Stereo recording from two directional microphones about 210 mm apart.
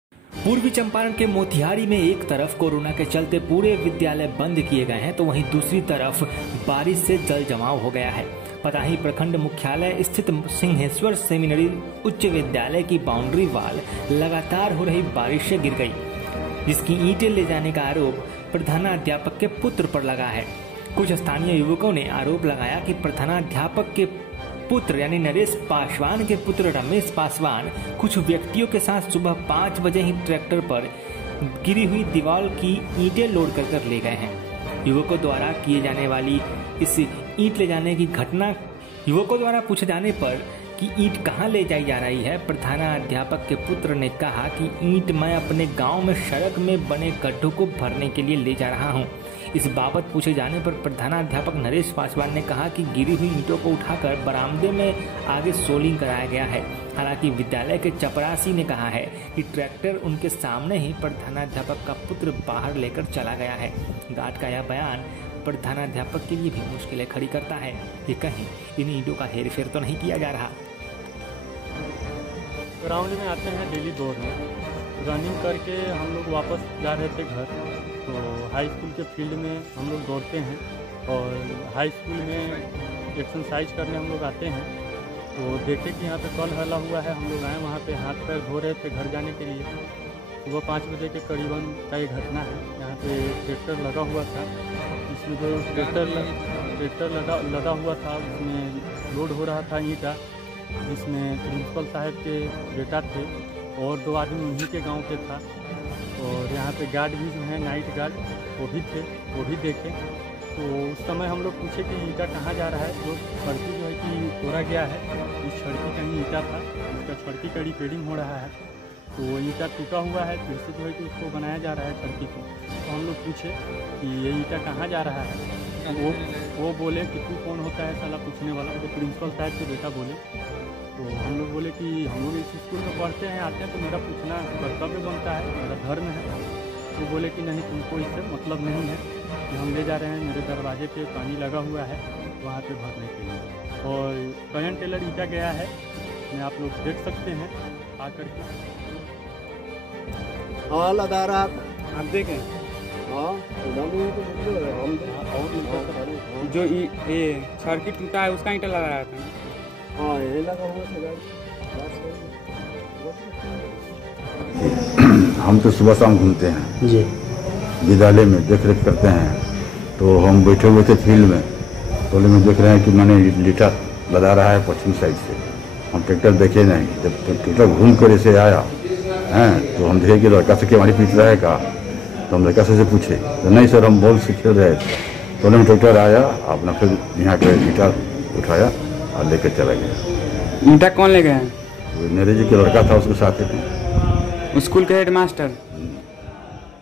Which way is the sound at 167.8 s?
Centre (ahead or behind).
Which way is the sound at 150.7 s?
5° right (ahead or behind).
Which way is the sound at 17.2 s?
40° right (ahead or behind).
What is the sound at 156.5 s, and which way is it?
A man's voice, 5° left (ahead or behind).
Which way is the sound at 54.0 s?
45° right (ahead or behind).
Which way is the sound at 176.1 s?
Centre (ahead or behind).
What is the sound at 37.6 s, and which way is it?
Speech, 40° right (ahead or behind).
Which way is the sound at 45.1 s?
45° right (ahead or behind).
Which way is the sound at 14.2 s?
40° right (ahead or behind).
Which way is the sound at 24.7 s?
40° right (ahead or behind).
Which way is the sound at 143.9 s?
10° right (ahead or behind).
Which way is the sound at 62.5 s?
40° right (ahead or behind).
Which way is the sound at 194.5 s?
5° left (ahead or behind).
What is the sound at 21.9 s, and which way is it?
Speech, 45° right (ahead or behind).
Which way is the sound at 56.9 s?
40° right (ahead or behind).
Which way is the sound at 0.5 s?
45° right (ahead or behind).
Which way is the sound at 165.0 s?
Centre (ahead or behind).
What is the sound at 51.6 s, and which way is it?
Speech, 40° right (ahead or behind).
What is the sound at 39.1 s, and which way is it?
Speech, 40° right (ahead or behind).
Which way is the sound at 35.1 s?
45° right (ahead or behind).